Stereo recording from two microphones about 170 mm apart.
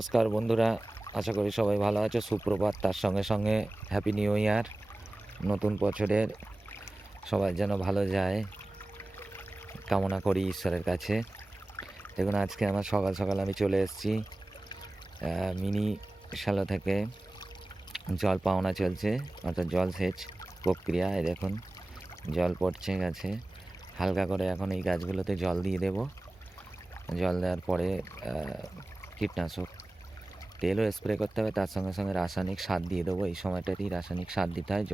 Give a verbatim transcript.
নমস্কার বন্ধুরা, আশা করি সবাই ভালো আছো। সুপ্রভাত, তার সঙ্গে সঙ্গে হ্যাপি নিউ ইয়ার। নতুন বছরের সবাই যেন ভালো যায় কামনা করি ঈশ্বরের কাছে। দেখুন, আজকে আমার সকাল সকাল আমি চলে এসেছি মিনি শ্যালো থেকে। জল পাওনা চলছে, অর্থাৎ জল সেচ প্রক্রিয়া। এই দেখুন জল পড়ছে গাছে, হালকা করে এখন এই গাছগুলোতে জল দিয়ে দেব। জল দেওয়ার পরে কীটনাশক তেলও স্প্রে করতে হবে, তার সঙ্গে সঙ্গে রাসায়নিক সার দিয়ে দেবো। এই সময়টাতেই রাসায়নিক সার দিতে হয়।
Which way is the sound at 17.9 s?
Centre (ahead or behind).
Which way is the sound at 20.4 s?
20° left (ahead or behind).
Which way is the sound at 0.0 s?
Centre (ahead or behind).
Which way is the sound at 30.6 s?
Centre (ahead or behind).